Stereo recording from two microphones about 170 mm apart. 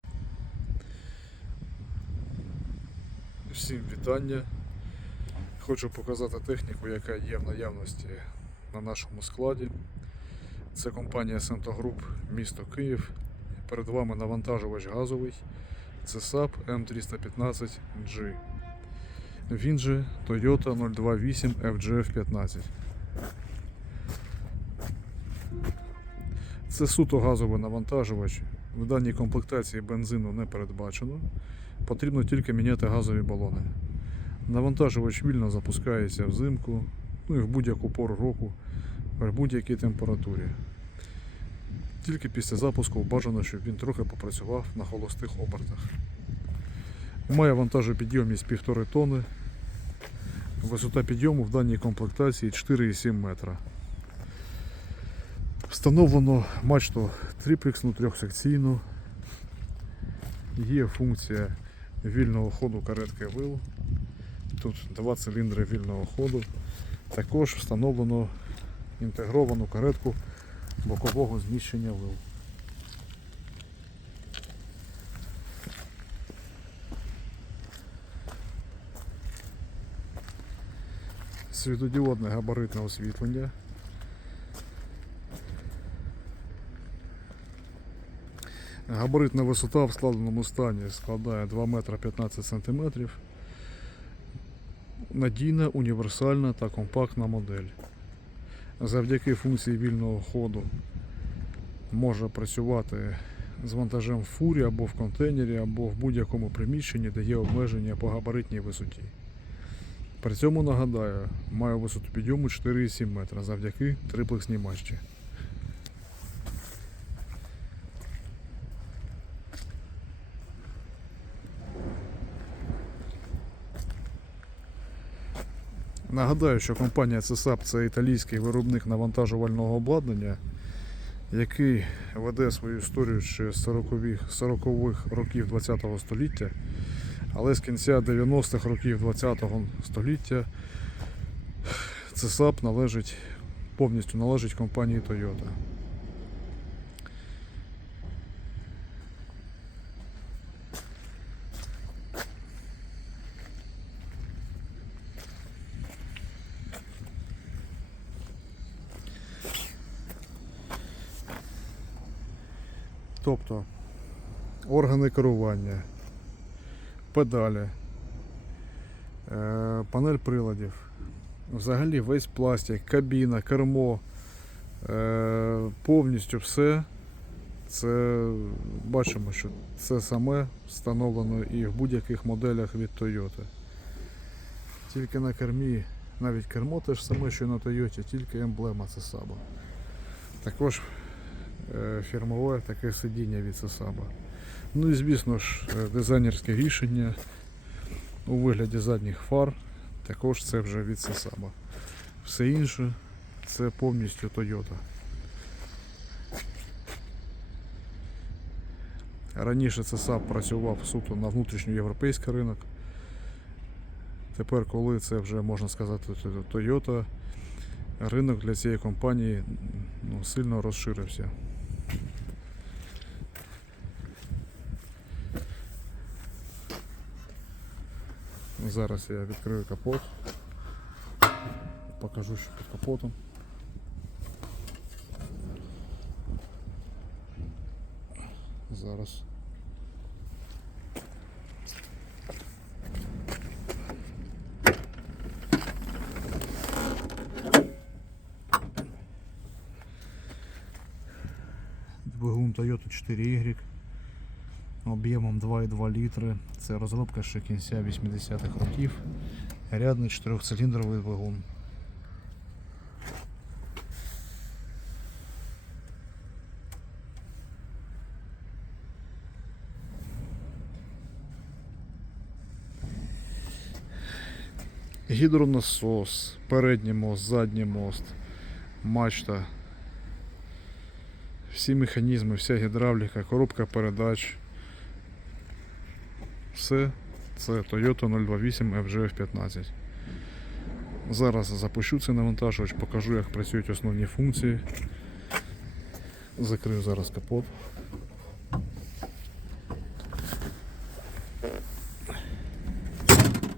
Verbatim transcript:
Всім вітання. Хочу показати техніку, яка є в наявності на нашому складі. Це компанія Сенто Груп, місто Київ. Перед вами навантажувач газовий. Це САП М триста п'ятнадцять джі. Він же Toyota нуль два вісім Ф Джі Ф п'ятнадцять. Це суто газовий навантажувач. В даній комплектації бензину не передбачено. Потрібно тільки міняти газові балони. Навантажувач вільно запускається взимку, ну і в будь-яку пору року, при будь-якій температурі. Тільки після запуску бажано, щоб він трохи попрацював на холостих обертах. Має вантажопідйомність півтори тонни. Висота підйому в даній комплектації чотири і сім метра. Встановлено мачту тріплексну трьохсекційну. Є функція вільного ходу каретки вил. Тут два циліндри вільного ходу. Також встановлено інтегровану каретку бокового зміщення вил. Світодіодне габаритне освітлення. Габаритна висота в складеному стані складає два метри п'ятнадцять сантиметрів. Надійна, універсальна та компактна модель. Завдяки функції вільного ходу може працювати з вантажем в фурі або в контейнері, або в будь-якому приміщенні, де є обмеження по габаритній висоті. При цьому, нагадаю, має висоту підйому чотири і сім метра завдяки триплексній мачті. Нагадаю, що компанія САП – це італійський виробник навантажувального обладнання, який веде свою історію ще з сорокових років ХХ століття, але з кінця дев'яностих років ХХ століття САП належить, повністю належить компанії Toyota. Тобто органи керування, педалі, панель приладів. Взагалі весь пластик, кабіна, кермо, повністю все. Це бачимо, що це саме встановлено і в будь-яких моделях від Toyota. Тільки на кермі, навіть кермо теж саме, що на Toyota, тільки емблема Цесаба. Також фірмове таке сидіння від Цесаба. Ну і звісно ж, дизайнерське рішення у вигляді задніх фар, також це вже від Цесаба. Все інше це повністю Toyota. Раніше Цесаб працював суто на внутрішньоєвропейський ринок. Тепер, коли це вже, можна сказати, Toyota, ринок для цієї компанії ну, сильно розширився. Зараз я відкрию капот, покажу, що під капотом. Зараз. Двигун Toyota чотири ігрек об'ємом два і два літри. Це розробка ще кінця вісімдесятих років. Рядний чотирьохциліндровий двигун. Гідронасос, передній мост, задній мост, мачта, всі механізми, вся гідравліка, коробка передач. Все це Toyota нуль двадцять вісім еф джі еф п'ятнадцять. Зараз запущу цей навантажувач, покажу, як працюють основні функції. Закрию зараз капот.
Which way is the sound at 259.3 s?
15° left (ahead or behind).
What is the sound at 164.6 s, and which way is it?
Speech, 20° right (ahead or behind).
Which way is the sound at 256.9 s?
10° left (ahead or behind).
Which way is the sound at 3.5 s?
Centre (ahead or behind).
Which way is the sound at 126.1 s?
Centre (ahead or behind).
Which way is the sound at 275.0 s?
5° left (ahead or behind).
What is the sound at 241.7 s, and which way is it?
Walk, 10° right (ahead or behind).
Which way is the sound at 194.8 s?
Centre (ahead or behind).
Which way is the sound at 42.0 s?
Centre (ahead or behind).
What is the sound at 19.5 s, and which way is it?
Speech, centre (ahead or behind).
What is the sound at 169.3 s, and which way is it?
A man's voice, 15° right (ahead or behind).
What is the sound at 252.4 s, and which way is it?
Speech, 15° left (ahead or behind).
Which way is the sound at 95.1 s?
5° left (ahead or behind).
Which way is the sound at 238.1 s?
55° right (ahead or behind).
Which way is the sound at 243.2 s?
10° left (ahead or behind).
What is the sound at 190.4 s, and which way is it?
Speech, 5° right (ahead or behind).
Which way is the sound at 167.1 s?
5° right (ahead or behind).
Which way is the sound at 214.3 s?
5° right (ahead or behind).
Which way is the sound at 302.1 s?
10° right (ahead or behind).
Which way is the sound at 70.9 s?
10° left (ahead or behind).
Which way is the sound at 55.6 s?
5° right (ahead or behind).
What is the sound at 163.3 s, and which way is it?
Speech, 15° right (ahead or behind).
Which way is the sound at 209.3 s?
Centre (ahead or behind).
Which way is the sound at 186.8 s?
20° right (ahead or behind).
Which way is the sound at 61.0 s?
10° right (ahead or behind).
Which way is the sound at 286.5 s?
5° left (ahead or behind).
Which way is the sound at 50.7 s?
5° right (ahead or behind).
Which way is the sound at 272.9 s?
15° left (ahead or behind).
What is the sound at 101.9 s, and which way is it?
Speech, centre (ahead or behind).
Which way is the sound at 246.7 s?
35° left (ahead or behind).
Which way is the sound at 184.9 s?
20° right (ahead or behind).